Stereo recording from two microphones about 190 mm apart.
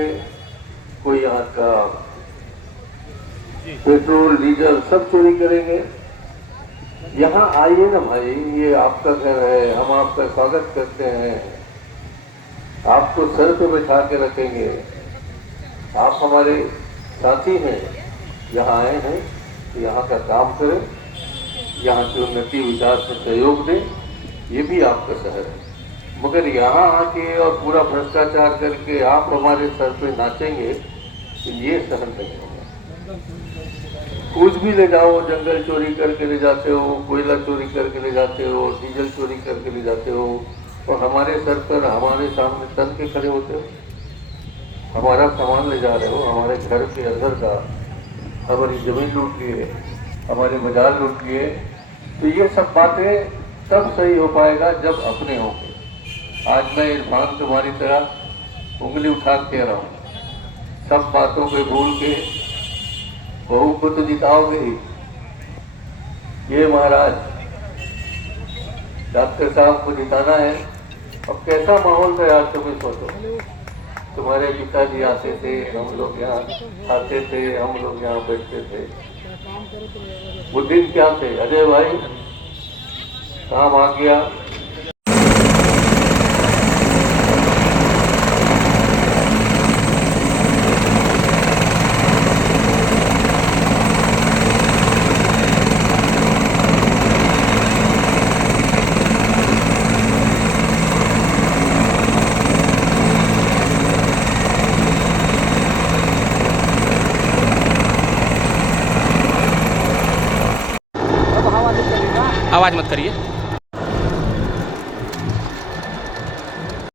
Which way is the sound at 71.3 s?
40° right (ahead or behind).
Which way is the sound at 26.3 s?
50° right (ahead or behind).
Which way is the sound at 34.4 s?
55° right (ahead or behind).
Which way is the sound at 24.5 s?
50° right (ahead or behind).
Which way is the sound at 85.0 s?
15° left (ahead or behind).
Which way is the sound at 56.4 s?
55° right (ahead or behind).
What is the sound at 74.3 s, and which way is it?
Speech, 45° right (ahead or behind).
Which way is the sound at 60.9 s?
45° right (ahead or behind).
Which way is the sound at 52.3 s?
45° right (ahead or behind).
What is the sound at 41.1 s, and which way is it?
A man's voice, 50° right (ahead or behind).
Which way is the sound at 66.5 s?
45° right (ahead or behind).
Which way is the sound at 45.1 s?
50° right (ahead or behind).